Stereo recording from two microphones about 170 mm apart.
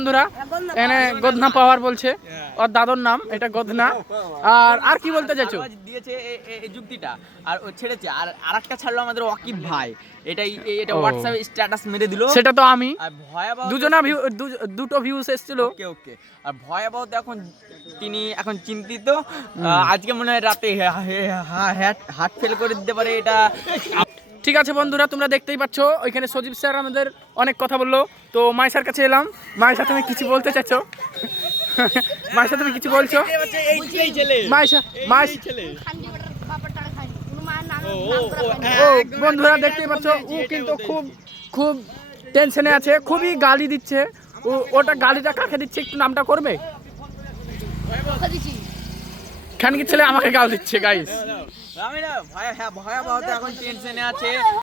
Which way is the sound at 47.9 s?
60° left (ahead or behind).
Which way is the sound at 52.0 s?
15° right (ahead or behind).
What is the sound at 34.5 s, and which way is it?
Speech, 20° right (ahead or behind).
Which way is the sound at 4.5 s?
25° right (ahead or behind).